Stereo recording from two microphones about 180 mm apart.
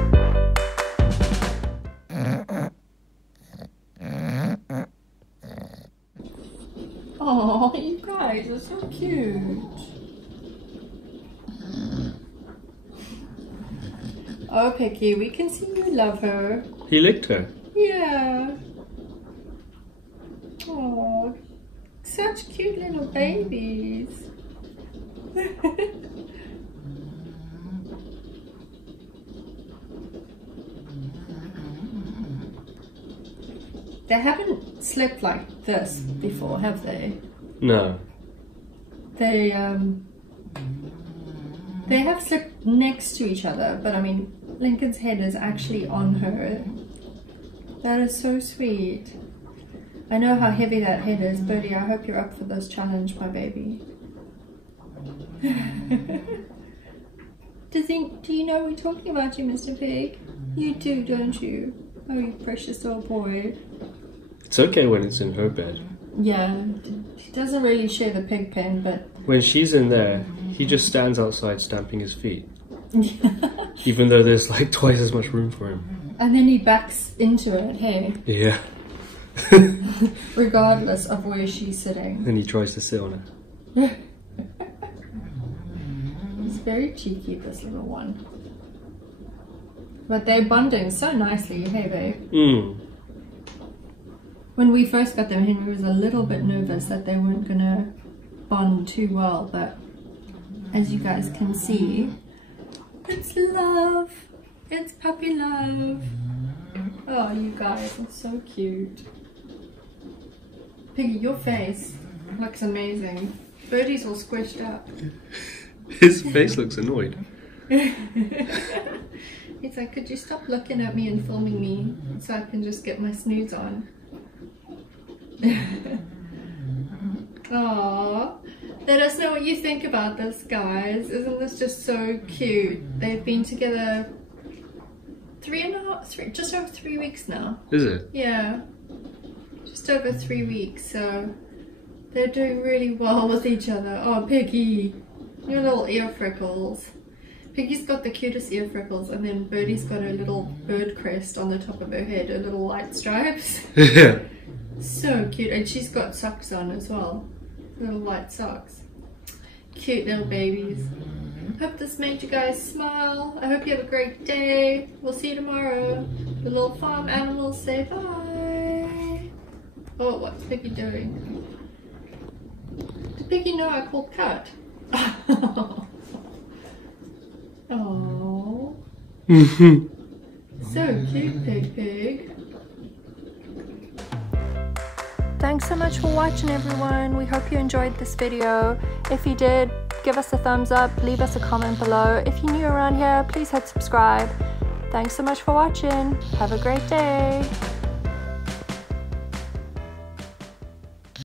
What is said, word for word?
Oh, you guys are so cute. Oh, Picky, we can see you love her. He licked her. Yeah. Oh, such cute little babies. They haven't slept like this before, have they? No. They um. They have slept next to each other, but I mean, Lincoln's head is actually on her. That is so sweet. I know how heavy that head is, Birdie. I hope you're up for this challenge, my baby. Does he, do you know we're talking about you, Mister Pig? You do, don't you? Oh, you precious old boy. It's okay when it's in her bed. Yeah, she doesn't really share the pig pen, but... When she's in there, he just stands outside stamping his feet. Even though there's like twice as much room for him. And then he backs into it, hey? Yeah. Regardless of where she's sitting. And he tries to sit on it. He's very cheeky, this little one. But they're bonding so nicely, hey babe? Mm. When we first got them, Henry was a little bit nervous that they weren't gonna bond too well, but as you guys can see, it's love. It's puppy love. Oh, you guys are so cute. Piggy, your face looks amazing. Birdie's all squished up. His face looks annoyed. It's like, could you stop looking at me and filming me so I can just get my snooze on? Aww. Let us know what you think about this, guys. Isn't this just so cute? They've been together three and a half, three, just over three weeks now. Is it? Yeah. Just over three weeks, so they're doing really well with each other. Oh, Piggy, your little ear freckles. Piggy's got the cutest ear freckles, and then Birdie's got a little bird crest on the top of her head, her little white stripes. Yeah. So cute, and she's got socks on as well. Little white socks. Cute little babies. Hope this made you guys smile. I hope you have a great day. We'll see you tomorrow. The little farm animals say bye. Oh, what's Piggy doing? Did Piggy know I called cut? Oh. So cute, Pig Pig. Thanks so much for watching, everyone. We hope you enjoyed this video. If you did, give us a thumbs up, leave us a comment below. If you're new around here, please hit subscribe. Thanks so much for watching. Have a great day.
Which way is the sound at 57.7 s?
40° right (ahead or behind).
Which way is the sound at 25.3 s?
40° right (ahead or behind).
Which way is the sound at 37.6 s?
10° left (ahead or behind).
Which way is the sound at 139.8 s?
50° right (ahead or behind).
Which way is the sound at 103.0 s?
35° right (ahead or behind).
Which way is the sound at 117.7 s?
55° right (ahead or behind).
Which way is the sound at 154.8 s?
55° right (ahead or behind).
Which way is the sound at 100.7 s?
35° right (ahead or behind).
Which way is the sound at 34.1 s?
35° right (ahead or behind).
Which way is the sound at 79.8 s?
30° right (ahead or behind).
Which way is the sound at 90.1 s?
30° right (ahead or behind).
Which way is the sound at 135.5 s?
50° right (ahead or behind).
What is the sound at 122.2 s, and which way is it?
A woman's voice, 55° right (ahead or behind).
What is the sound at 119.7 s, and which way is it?
A woman's voice, 55° right (ahead or behind).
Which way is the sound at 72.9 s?
35° right (ahead or behind).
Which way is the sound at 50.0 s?
40° right (ahead or behind).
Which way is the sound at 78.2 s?
10° left (ahead or behind).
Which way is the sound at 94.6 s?
30° right (ahead or behind).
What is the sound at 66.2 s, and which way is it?
A woman's voice, 35° right (ahead or behind).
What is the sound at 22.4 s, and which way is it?
A woman's voice, 45° right (ahead or behind).